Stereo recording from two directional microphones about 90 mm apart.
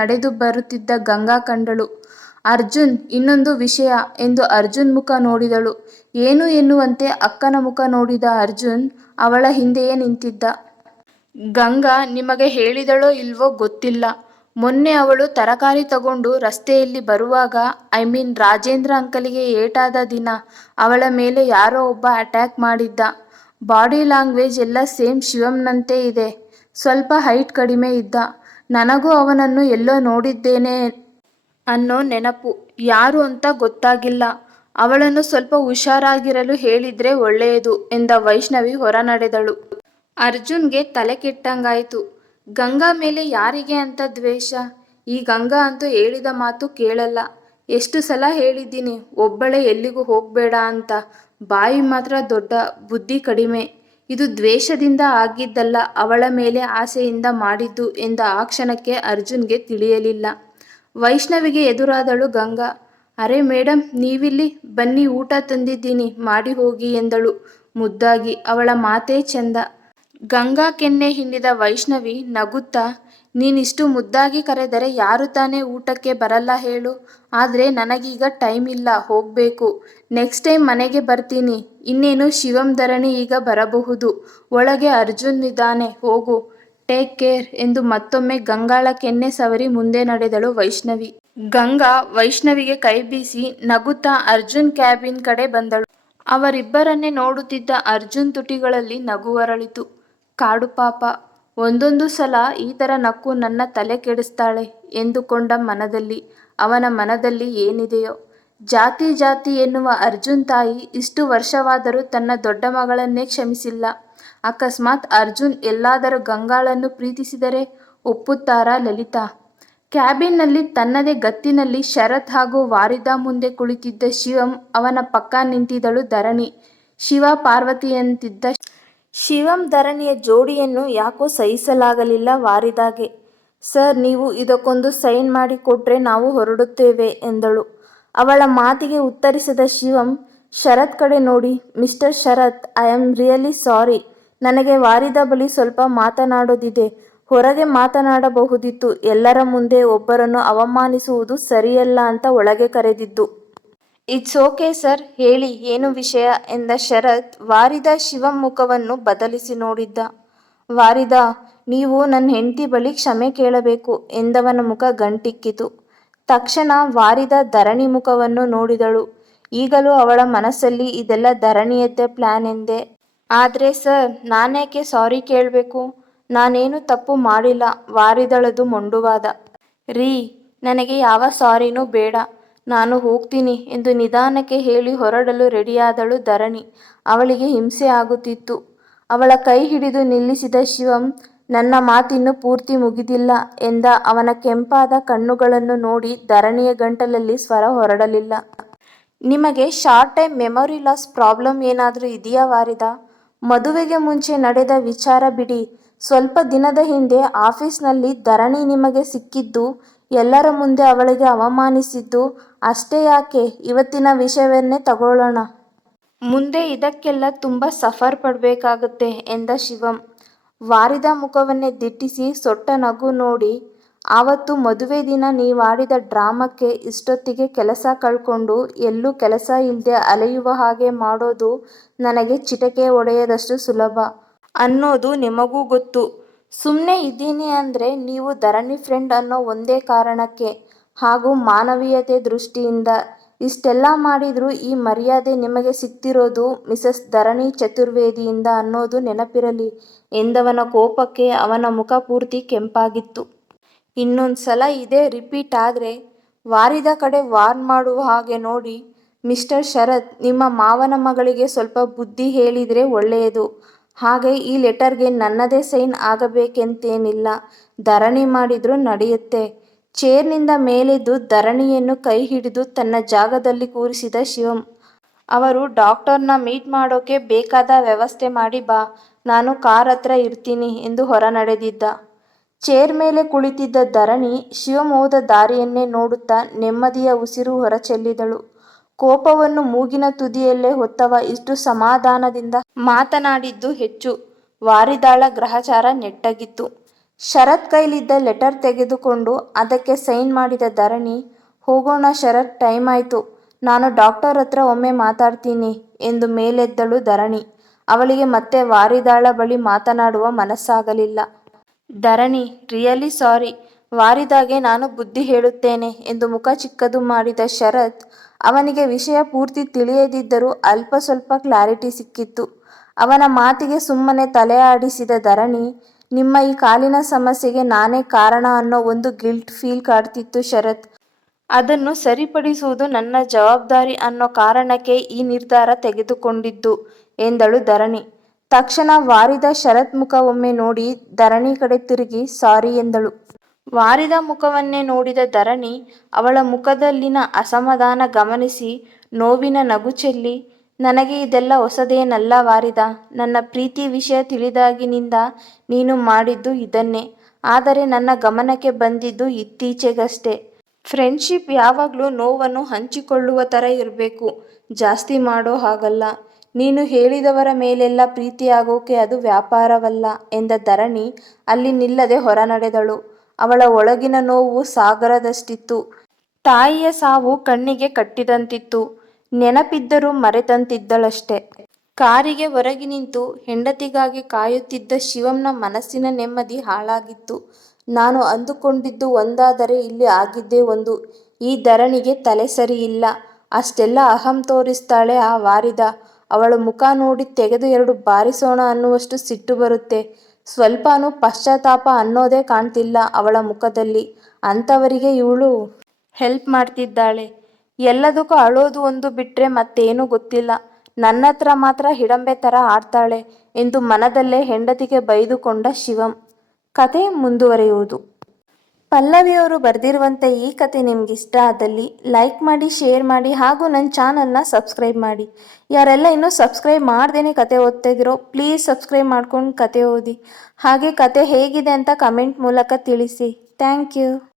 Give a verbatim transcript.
ನಡೆದು ಬರುತ್ತಿದ್ದ ಗಂಗಾ ಕಂಡಳು. ಅರ್ಜುನ್, ಇನ್ನೊಂದು ವಿಷಯ ಎಂದು ಅರ್ಜುನ್ ಮುಖ ನೋಡಿದಳು. ಏನು ಎನ್ನುವಂತೆ ಅಕ್ಕನ ಮುಖ ನೋಡಿದ ಅರ್ಜುನ್ ಅವಳ ಹಿಂದೆಯೇ ನಿಂತಿದ್ದ. ಗಂಗಾ ನಿಮಗೆ ಹೇಳಿದಳೋ ಇಲ್ವೋ ಗೊತ್ತಿಲ್ಲ, ಮೊನ್ನೆ ಅವಳು ತರಕಾರಿ ತಗೊಂಡು ರಸ್ತೆಯಲ್ಲಿ ಬರುವಾಗ ಐ ಮೀನ್ ರಾಜೇಂದ್ರ ಅಂಕಲಿಗೆ ಏಟಾದ ದಿನ ಅವಳ ಮೇಲೆ ಯಾರೋ ಒಬ್ಬ ಅಟ್ಯಾಕ್ ಮಾಡಿದ್ದ. ಬಾಡಿ ಲ್ಯಾಂಗ್ವೇಜ್ ಎಲ್ಲ ಸೇಮ್ ಶಿವಂನಂತೆ ಇದೆ. ಸ್ವಲ್ಪ ಹೈಟ್ ಕಡಿಮೆ ಇದ್ದ. ನನಗೂ ಅವನನ್ನು ಎಲ್ಲೋ ನೋಡಿದ್ದೇನೆ ಅನ್ನೋ ನೆನಪು. ಯಾರು ಅಂತ ಗೊತ್ತಾಗಿಲ್ಲ. ಅವಳನ್ನು ಸ್ವಲ್ಪ ಹುಷಾರಾಗಿರಲು ಹೇಳಿದ್ರೆ ಒಳ್ಳೆಯದು ಎಂದ ವೈಷ್ಣವಿ ಹೊರ ನಡೆದಳು. ಅರ್ಜುನ್ಗೆ ತಲೆ ಕೆಟ್ಟಂಗಾಯಿತು. ಗಂಗಾ ಮೇಲೆ ಯಾರಿಗೆ ಅಂತ ದ್ವೇಷ? ಈ ಗಂಗಾ ಅಂತೂ ಹೇಳಿದ ಮಾತು ಕೇಳಲ್ಲ. ಎಷ್ಟು ಸಲ ಹೇಳಿದ್ದೀನಿ ಒಬ್ಬಳೇ ಎಲ್ಲಿಗೂ ಹೋಗಬೇಡ ಅಂತ. ಬಾಯಿ ಮಾತ್ರ ದೊಡ್ಡ, ಬುದ್ಧಿ ಕಡಿಮೆ. ಇದು ದ್ವೇಷದಿಂದ ಆಗಿದ್ದಲ್ಲ, ಅವಳ ಮೇಲೆ ಆಸೆಯಿಂದ ಮಾಡಿದ್ದು ಎಂದ ಆ ಕ್ಷಣಕ್ಕೆ ಅರ್ಜುನ್ಗೆ ತಿಳಿಯಲಿಲ್ಲ. ವೈಷ್ಣವಿಗೆ ಎದುರಾದಳು ಗಂಗಾ. ಅರೆ ಮೇಡಮ್, ನೀವಿಲ್ಲಿ ಬನ್ನಿ, ಊಟ ತಂದಿದ್ದೀನಿ, ಮಾಡಿ ಹೋಗಿ ಎಂದಳು ಮುದ್ದಾಗಿ. ಅವಳ ಮಾತೇ ಚಂದ. ಗಂಗಾ ಕೆನ್ನೆ ಹಿಂಡಿದ ವೈಷ್ಣವಿ ನಗುತ್ತಾ, ನೀನಿಷ್ಟು ಮುದ್ದಾಗಿ ಕರೆದರೆ ಯಾರು ತಾನೇ ಊಟಕ್ಕೆ ಬರಲ್ಲ ಹೇಳು? ಆದರೆ ನನಗೀಗ ಟೈಮ್ ಇಲ್ಲ, ಹೋಗಬೇಕು. ನೆಕ್ಸ್ಟ್ ಟೈಮ್ ಮನೆಗೆ ಬರ್ತೀನಿ. ಇನ್ನೇನು ಶಿವಂ ಧರಣಿ ಈಗ ಬರಬಹುದು. ಒಳಗೆ ಅರ್ಜುನ್ ಇದ್ದಾನೆ, ಹೋಗು, ಟೇಕ್ ಕೇರ್ ಎಂದು ಮತ್ತೊಮ್ಮೆ ಗಂಗಾಳ ಕೆನ್ನೆ ಸವರಿ ಮುಂದೆ ನಡೆದಳು ವೈಷ್ಣವಿ. ಗಂಗಾ ವೈಷ್ಣವಿಗೆ ಕೈ ಬೀಸಿ ನಗುತ್ತಾ ಅರ್ಜುನ್ ಕ್ಯಾಬಿನ್ ಕಡೆ ಬಂದಳು. ಅವರಿಬ್ಬರನ್ನೇ ನೋಡುತ್ತಿದ್ದ ಅರ್ಜುನ್ ತುಟಿಗಳಲ್ಲಿ ನಗು ಅರಳಿತು. ಕಾಡು ಪಾಪ, ಒಂದೊಂದು ಸಲ ಈ ಥರ ನಕ್ಕು ನನ್ನ ತಲೆ ಕೆಡಿಸ್ತಾಳೆ ಎಂದುಕೊಂಡ ಮನದಲ್ಲಿ. ಅವನ ಮನದಲ್ಲಿ ಏನಿದೆಯೋ? ಜಾತಿ ಜಾತಿ ಎನ್ನುವ ಅರ್ಜುನ್ ತಾಯಿ ಇಷ್ಟು ವರ್ಷವಾದರೂ ತನ್ನ ದೊಡ್ಡ ಮಗಳನ್ನೇ ಕ್ಷಮಿಸಿಲ್ಲ. ಅಕಸ್ಮಾತ್ ಅರ್ಜುನ್ ಎಲ್ಲಾದರೂ ಗಂಗಾಳನ್ನು ಪ್ರೀತಿಸಿದರೆ ಒಪ್ಪುತ್ತಾರಾ ಲಲಿತಾ? ಕ್ಯಾಬಿನ್ನಲ್ಲಿ ತನ್ನದೇ ಗತ್ತಿನಲ್ಲಿ ಶರತ್ ಹಾಗೂ ವಾರಿದಾ ಮುಂದೆ ಕುಳಿತಿದ್ದ ಶಿವಂ, ಅವನ ಪಕ್ಕ ನಿಂತಿದ್ದಳು ಧರಣಿ. ಶಿವ ಪಾರ್ವತಿಯಂತಿದ್ದ ಶಿವಂ ಧರಣಿಯ ಜೋಡಿಯನ್ನು ಯಾಕೋ ಸಹಿಸಲಾಗಲಿಲ್ಲ ವಾರಿದಾಗೆ. ಸರ್, ನೀವು ಇದಕ್ಕೊಂದು ಸೈನ್ ಮಾಡಿ ಕೊಟ್ರೆ ನಾವು ಹೊರಡುತ್ತೇವೆ ಎಂದಳು. ಅವಳ ಮಾತಿಗೆ ಉತ್ತರಿಸಿದ ಶಿವಂ ಶರತ್ ಕಡೆ ನೋಡಿ, mister Sharath, I am really sorry. ನನಗೆ ವಾರಿದಾ ಬಳಿ ಸ್ವಲ್ಪ ಮಾತನಾಡೋದಿದೆ. ಹೊರಗೆ ಮಾತನಾಡಬಹುದಿತ್ತು. ಎಲ್ಲರ ಮುಂದೆ ಒಬ್ಬರನ್ನು ಅವಮಾನಿಸುವುದು ಸರಿಯಲ್ಲ ಅಂತ ಒಳಗೆ ಕರೆದಿದ್ದು. ಇಟ್ಸ್ ಓಕೆ ಸರ್, ಹೇಳಿ ಏನು ವಿಷಯ ಎಂದ ಶರತ್ ವಾರಿದಾ ಶಿವಂ ಮುಖವನ್ನು ಬದಲಿಸಿ ನೋಡಿದ್ದ. ವಾರಿದಾ, ನೀವು ನನ್ನ ಹೆಂಡತಿ ಬಳಿ ಕ್ಷಮೆ ಕೇಳಬೇಕು ಎಂದವನ ಮುಖ ಗಂಟಿಕ್ಕಿತು. ತಕ್ಷಣ ವಾರಿದಾ ಧರಣಿ ಮುಖವನ್ನು ನೋಡಿದಳು. ಈಗಲೂ ಅವಳ ಮನಸ್ಸಲ್ಲಿ ಇದೆಲ್ಲ ಧರಣಿಯದ್ದೇ ಪ್ಲಾನ್ ಎಂದೆ. ಆದರೆ ಸರ್, ನಾನೇಕೆ ಸಾರಿ ಕೇಳಬೇಕು? ನಾನೇನು ತಪ್ಪು ಮಾಡಿಲ್ಲ. ವಾರಿದಳದು ಮೊಂಡುವಾದ. ರೀ, ನನಗೆ ಯಾವ ಸಾರಿನೂ ಬೇಡ, ನಾನು ಹೋಗ್ತೀನಿ ಎಂದು ನಿಧಾನಕ್ಕೆ ಹೇಳಿ ಹೊರಡಲು ರೆಡಿಯಾದಳು ಧರಣಿ. ಅವಳಿಗೆ ಹಿಂಸೆ ಆಗುತ್ತಿತ್ತು. ಅವಳ ಕೈ ಹಿಡಿದು ನಿಲ್ಲಿಸಿದ ಶಿವಂ, ನನ್ನ ಮಾತಿನ್ನು ಪೂರ್ತಿ ಮುಗಿದಿಲ್ಲ ಎಂದ. ಅವನ ಕೆಂಪಾದ ಕಣ್ಣುಗಳನ್ನು ನೋಡಿ ಧರಣಿಯ ಗಂಟಲಲ್ಲಿ ಸ್ವರ ಹೊರಡಲಿಲ್ಲ. ನಿಮಗೆ short time memory loss problem ಏನಾದರೂ ಇದೆಯಾ ವಾರಿದಾ? ಮದುವೆಗೆ ಮುಂಚೆ ನಡೆದ ವಿಚಾರ ಬಿಡಿ. ಸ್ವಲ್ಪ ದಿನದ ಹಿಂದೆ ಆಫೀಸ್ನಲ್ಲಿ ಧರಣಿ ನಿಮಗೆ ಸಿಕ್ಕಿದ್ದು, ಎಲ್ಲರ ಮುಂದೆ ಅವಳಿಗೆ ಅವಮಾನಿಸಿದ್ದು ಅಷ್ಟೇ ಯಾಕೆ? ಇವತ್ತಿನ ವಿಷಯವನ್ನೇ ತಗೊಳ್ಳೋಣ. ಮುಂದೆ ಇದಕ್ಕೆಲ್ಲ ತುಂಬ ಸಫರ್ ಪಡಬೇಕಾಗುತ್ತೆ ಎಂದ ಶಿವಂ. ವಾರಿದ ಮುಖವನ್ನೇ ದಿಟ್ಟಿಸಿ ಸೊಟ್ಟ ನಗು ನೋಡಿ, ಆವತ್ತು ಮದುವೆ ದಿನ ನೀವಾಡಿದ ಡ್ರಾಮಕ್ಕೆ ಇಷ್ಟೊತ್ತಿಗೆ ಕೆಲಸ ಕಳ್ಕೊಂಡು ಎಲ್ಲೂ ಕೆಲಸ ಇಲ್ಲದೆ ಅಲೆಯುವ ಹಾಗೆ ಮಾಡೋದು ನನಗೆ ಚಿಟಕೆ ಒಡೆಯದಷ್ಟು ಸುಲಭ ಅನ್ನೋದು ನಿಮಗೂ ಗೊತ್ತು. ಸುಮ್ಮನೆ ಇದ್ದೀನಿ ಅಂದರೆ ನೀವು ಧರಣಿ ಫ್ರೆಂಡ್ ಅನ್ನೋ ಒಂದೇ ಕಾರಣಕ್ಕೆ ಹಾಗೂ ಮಾನವೀಯತೆ ದೃಷ್ಟಿಯಿಂದ. ಇಷ್ಟೆಲ್ಲ ಮಾಡಿದರೂ ಈ ಮರ್ಯಾದೆ ನಿಮಗೆ ಸಿಗ್ತಿರೋದು ಮಿಸಸ್ ಧರಣಿ ಚತುರ್ವೇದಿಯಿಂದ ಅನ್ನೋದು ನೆನಪಿರಲಿ ಎಂದವನ ಕೋಪಕ್ಕೆ ಅವನ ಮುಖ ಪೂರ್ತಿ ಕೆಂಪಾಗಿತ್ತು. ಇನ್ನೊಂದು ಸಲ ಇದೇ ರಿಪೀಟ್ ಆದರೆ ವಾರಿದ ಕಡೆ ವಾರ್ನ್ ಮಾಡುವ ಹಾಗೆ ನೋಡಿ, ಮಿಸ್ಟರ್ ಶರತ್, ನಿಮ್ಮ ಮಾವನ ಮಗಳಿಗೆ ಸ್ವಲ್ಪ ಬುದ್ಧಿ ಹೇಳಿದರೆ ಒಳ್ಳೆಯದು. ಹಾಗೆ ಈ ಲೆಟರ್ಗೆ ನನ್ನದೇ ಸೈನ್ ಆಗಬೇಕೆಂತೇನಿಲ್ಲ, ಧರಣಿ ಮಾಡಿದರೂ ನಡೆಯುತ್ತೆ. ಚೇರ್ನಿಂದ ಮೇಲೆದ್ದು ಧರಣಿಯನ್ನು ಕೈ ಹಿಡಿದು ತನ್ನ ಜಾಗದಲ್ಲಿ ಕೂರಿಸಿದ ಶಿವಂ. ಅವರು ಡಾಕ್ಟರ್ನ ಮೀಟ್ ಮಾಡೋಕೆ ಬೇಕಾದ ವ್ಯವಸ್ಥೆ ಮಾಡಿ ಬಾ, ನಾನು ಕಾರ್ ಹತ್ರ ಇರ್ತೀನಿ ಎಂದು ಹೊರ ನಡೆದಿದ್ದ. ಚೇರ್ ಮೇಲೆ ಕುಳಿತಿದ್ದ ಧರಣಿ ಶಿವಂ ಹೋದ ದಾರಿಯನ್ನೇ ನೋಡುತ್ತಾ ನೆಮ್ಮದಿಯ ಉಸಿರು ಹೊರಚೆಲ್ಲಿದಳು. ಕೋಪವನ್ನು ಮೂಗಿನ ತುದಿಯಲ್ಲೇ ಹೊತ್ತವ ಇಷ್ಟು ಸಮಾಧಾನದಿಂದ ಮಾತನಾಡಿದ್ದು ಹೆಚ್ಚು. ವಾರಿದಾಳ ಗ್ರಹಚಾರ ನೆಟ್ಟಗಿತ್ತು. ಶರತ್ ಕೈಲಿದ್ದ ಲೆಟರ್ ತೆಗೆದುಕೊಂಡು ಅದಕ್ಕೆ ಸೈನ್ ಮಾಡಿದ ಧರಣಿ, ಹೋಗೋಣ ಶರತ್, ಟೈಮ್ ಆಯಿತು, ನಾನು ಡಾಕ್ಟರ್ ಹತ್ರ ಒಮ್ಮೆ ಮಾತಾಡ್ತೀನಿ ಎಂದು ಮೇಲೆದ್ದಳು ಧರಣಿ. ಅವಳಿಗೆ ಮತ್ತೆ ವಾರಿದಾಳ ಬಳಿ ಮಾತನಾಡುವ ಮನಸ್ಸಾಗಲಿಲ್ಲ. ಧರಣಿ, ರಿಯಲಿ ಸಾರಿ, ವಾರಿದಾಗೆ ನಾನು ಬುದ್ಧಿ ಹೇಳುತ್ತೇನೆ ಎಂದು ಮುಖ ಚಿಕ್ಕದು ಮಾಡಿದ ಶರತ್. ಅವನಿಗೆ ವಿಷಯ ಪೂರ್ತಿ ತಿಳಿಯದಿದ್ದರೂ ಅಲ್ಪ ಸ್ವಲ್ಪ ಕ್ಲಾರಿಟಿ ಸಿಕ್ಕಿತ್ತು. ಅವನ ಮಾತಿಗೆ ಸುಮ್ಮನೆ ತಲೆ ಆಡಿಸಿದ ಧರಣಿ, ನಿಮ್ಮ ಈ ಕಾಲಿನ ಸಮಸ್ಯೆಗೆ ನಾನೇ ಕಾರಣ ಅನ್ನೋ ಒಂದು ಗಿಲ್ಟ್ ಫೀಲ್ ಕಾಡ್ತಿತ್ತು ಶರತ್. ಅದನ್ನು ಸರಿಪಡಿಸುವುದು ನನ್ನ ಜವಾಬ್ದಾರಿ ಅನ್ನೋ ಕಾರಣಕ್ಕೆ ಈ ನಿರ್ಧಾರ ತೆಗೆದುಕೊಂಡಿದ್ದು ಎಂದಳು ಧರಣಿ. ತಕ್ಷಣ ವಾರಿದ ಶರತ್ ಮುಖ ಒಮ್ಮೆ ನೋಡಿ ಧರಣಿ ಕಡೆ ತಿರುಗಿ ಸಾರಿ ಎಂದಳು. ವಾರಿದ ಮುಖವನ್ನೇ ನೋಡಿದ ಧರಣಿ ಅವಳ ಮುಖದಲ್ಲಿನ ಅಸಮಾಧಾನ ಗಮನಿಸಿ ನೋವಿನ ನಗು ಚೆಲ್ಲಿ, ನನಗೆ ಇದೆಲ್ಲ ಹೊಸದೇನಲ್ಲ ವಾರಿದ, ನನ್ನ ಪ್ರೀತಿ ವಿಷಯ ತಿಳಿದಾಗಿನಿಂದ ನೀನು ಮಾಡಿದ್ದು ಇದನ್ನೇ. ಆದರೆ ನನ್ನ ಗಮನಕ್ಕೆ ಬಂದಿದ್ದು ಇತ್ತೀಚೆಗಷ್ಟೇ. ಫ್ರೆಂಡ್ಶಿಪ್ ಯಾವಾಗಲೂ ನೋವನ್ನು ಹಂಚಿಕೊಳ್ಳುವ ಥರ ಇರಬೇಕು, ಜಾಸ್ತಿ ಮಾಡೋ ಹಾಗಲ್ಲ. ನೀನು ಹೇಳಿದವರ ಮೇಲೆಲ್ಲ ಪ್ರೀತಿಯಾಗೋಕೆ ಅದು ವ್ಯಾಪಾರವಲ್ಲ ಎಂದ ಧರಣಿ ಅಲ್ಲಿ ನಿಲ್ಲದೆ ಹೊರ ನಡೆದಳು. ಅವಳ ಒಳಗಿನ ನೋವು ಸಾಗರದಷ್ಟಿತ್ತು. ತಾಯಿಯ ಸಾವು ಕಣ್ಣಿಗೆ ಕಟ್ಟಿದಂತಿತ್ತು. ನೆನಪಿದ್ದರೂ ಮರೆತಂತಿದ್ದಳಷ್ಟೆ. ಕಾರಿಗೆ ಹೊರಗೆ ನಿಂತು ಹೆಂಡತಿಗಾಗಿ ಕಾಯುತ್ತಿದ್ದ ಶಿವಂನ ಮನಸ್ಸಿನ ನೆಮ್ಮದಿ ಹಾಳಾಗಿತ್ತು. ನಾನು ಅಂದುಕೊಂಡಿದ್ದು ಒಂದಾದರೆ ಇಲ್ಲಿ ಆಗಿದ್ದೇ ಒಂದು. ಈ ಧರಣಿಗೆ ತಲೆ ಸರಿ ಇಲ್ಲ. ಅಷ್ಟೆಲ್ಲ ಅಹಂ ತೋರಿಸ್ತಾಳೆ ಆ ವಾರಿದ. ಅವಳ ಮುಖ ನೋಡಿ ತೆಗೆದು ಎರಡು ಬಾರಿಸೋಣ ಅನ್ನುವಷ್ಟು ಸಿಟ್ಟು ಬರುತ್ತೆ. ಸ್ವಲ್ಪನೂ ಪಶ್ಚಾತ್ತಾಪ ಅನ್ನೋದೇ ಕಾಣ್ತಿಲ್ಲ ಅವಳ ಮುಖದಲ್ಲಿ. ಅಂಥವರಿಗೆ ಇವಳು ಹೆಲ್ಪ್ ಮಾಡ್ತಿದ್ದಾಳೆ. ಎಲ್ಲದಕ್ಕೂ ಅಳೋದು ಒಂದು ಬಿಟ್ಟರೆ ಮತ್ತೇನೂ ಗೊತ್ತಿಲ್ಲ. ನನ್ನ ಹತ್ರ ಮಾತ್ರ ಹಿಡಂಬೆ ಥರ ಆಡ್ತಾಳೆ ಎಂದು ಮನದಲ್ಲೇ ಹೆಂಡತಿಗೆ ಬೈದುಕೊಂಡ ಶಿವಂ. ಕತೆ ಮುಂದುವರಿಯುವುದು. ಪಲ್ಲವಿಯವರು ಬರೆದಿರುವಂಥ ಈ ಕತೆ ನಿಮ್ಗೆ ಇಷ್ಟ ಆದಲ್ಲಿ ಲೈಕ್ ಮಾಡಿ, ಶೇರ್ ಮಾಡಿ ಹಾಗೂ ನನ್ನ ಚಾನಲ್ನ ಸಬ್ಸ್ಕ್ರೈಬ್ ಮಾಡಿ. ಯಾರೆಲ್ಲ ಇನ್ನೂ ಸಬ್ಸ್ಕ್ರೈಬ್ ಮಾಡ್ದೇನೆ ಕತೆ ಓದ್ತಾ ಇದ್ದೀರೋ ಪ್ಲೀಸ್ ಸಬ್ಸ್ಕ್ರೈಬ್ ಮಾಡ್ಕೊಂಡು ಕತೆ ಓದಿ. ಹಾಗೆ ಕತೆ ಹೇಗಿದೆ ಅಂತ ಕಮೆಂಟ್ ಮೂಲಕ ತಿಳಿಸಿ. Thank you.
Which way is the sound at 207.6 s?
55° left (ahead or behind).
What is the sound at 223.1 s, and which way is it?
Speech, 35° left (ahead or behind).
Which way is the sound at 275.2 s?
5° left (ahead or behind).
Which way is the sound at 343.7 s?
10° right (ahead or behind).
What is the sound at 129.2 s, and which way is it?
A woman's voice, 25° left (ahead or behind).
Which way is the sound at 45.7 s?
10° left (ahead or behind).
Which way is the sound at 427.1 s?
45° left (ahead or behind).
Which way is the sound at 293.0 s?
5° left (ahead or behind).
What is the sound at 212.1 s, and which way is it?
A woman's voice, 10° left (ahead or behind).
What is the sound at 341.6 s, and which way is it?
A woman's voice, 10° left (ahead or behind).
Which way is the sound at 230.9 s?
35° left (ahead or behind).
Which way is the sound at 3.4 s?
10° left (ahead or behind).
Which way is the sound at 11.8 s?
15° left (ahead or behind).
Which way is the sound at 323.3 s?
10° left (ahead or behind).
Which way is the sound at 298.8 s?
Centre (ahead or behind).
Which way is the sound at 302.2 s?
15° right (ahead or behind).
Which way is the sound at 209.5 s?
10° left (ahead or behind).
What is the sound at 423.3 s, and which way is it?
A woman's voice, 45° left (ahead or behind).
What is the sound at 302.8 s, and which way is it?
A woman's voice, 40° right (ahead or behind).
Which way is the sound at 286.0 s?
5° left (ahead or behind).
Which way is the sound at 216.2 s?
Centre (ahead or behind).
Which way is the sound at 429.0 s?
20° left (ahead or behind).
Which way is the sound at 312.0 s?
15° left (ahead or behind).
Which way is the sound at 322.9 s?
Centre (ahead or behind).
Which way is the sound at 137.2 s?
20° left (ahead or behind).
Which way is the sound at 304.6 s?
35° right (ahead or behind).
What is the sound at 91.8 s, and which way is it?
A woman's voice, 25° left (ahead or behind).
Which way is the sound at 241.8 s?
15° left (ahead or behind).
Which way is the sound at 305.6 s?
Centre (ahead or behind).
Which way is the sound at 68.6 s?
15° left (ahead or behind).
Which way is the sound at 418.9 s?
45° left (ahead or behind).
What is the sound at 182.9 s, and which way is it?
A woman's voice, 10° left (ahead or behind).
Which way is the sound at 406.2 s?
20° left (ahead or behind).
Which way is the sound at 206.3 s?
10° left (ahead or behind).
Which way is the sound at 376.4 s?
15° left (ahead or behind).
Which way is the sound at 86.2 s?
10° left (ahead or behind).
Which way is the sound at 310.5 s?
5° left (ahead or behind).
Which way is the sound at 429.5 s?
45° left (ahead or behind).